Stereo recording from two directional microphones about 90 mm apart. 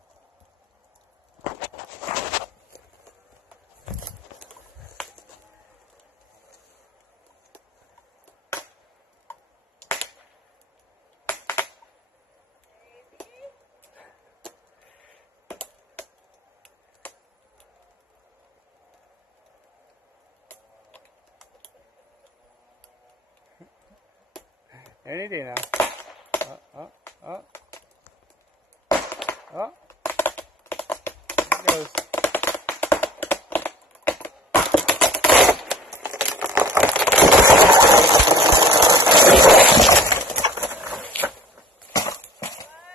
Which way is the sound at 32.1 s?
20° left (ahead or behind).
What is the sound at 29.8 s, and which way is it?
Typing, 25° left (ahead or behind).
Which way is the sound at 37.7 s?
40° right (ahead or behind).